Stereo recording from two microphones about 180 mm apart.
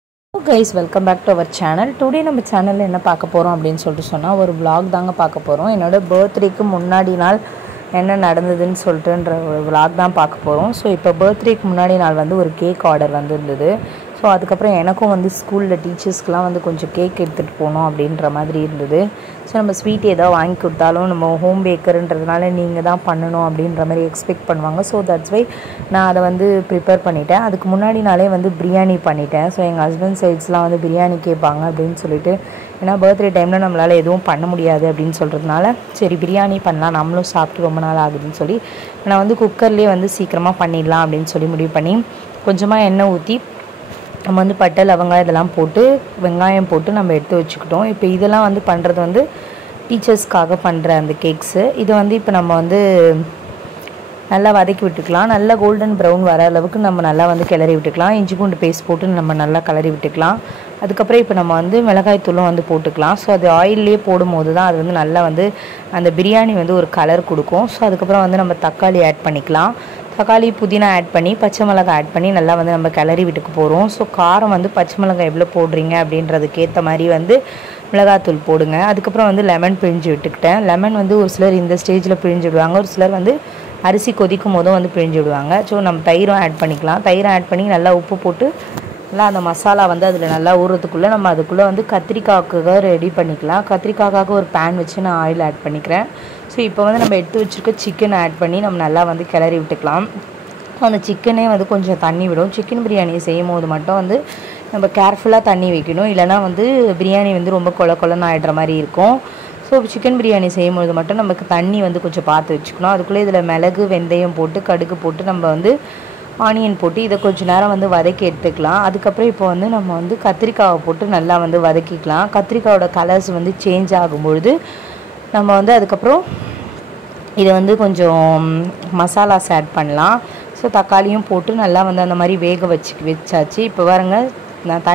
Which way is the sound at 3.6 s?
30° right (ahead or behind).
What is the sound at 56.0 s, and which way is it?
Speech, 25° right (ahead or behind).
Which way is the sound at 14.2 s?
15° right (ahead or behind).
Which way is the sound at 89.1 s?
15° right (ahead or behind).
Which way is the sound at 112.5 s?
10° right (ahead or behind).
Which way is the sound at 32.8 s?
15° right (ahead or behind).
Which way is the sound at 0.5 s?
25° right (ahead or behind).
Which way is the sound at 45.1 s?
10° right (ahead or behind).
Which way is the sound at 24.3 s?
15° right (ahead or behind).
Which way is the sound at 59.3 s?
20° right (ahead or behind).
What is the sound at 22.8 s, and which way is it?
Speech, 10° right (ahead or behind).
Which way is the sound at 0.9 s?
5° right (ahead or behind).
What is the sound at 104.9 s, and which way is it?
Speech, 20° right (ahead or behind).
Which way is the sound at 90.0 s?
15° right (ahead or behind).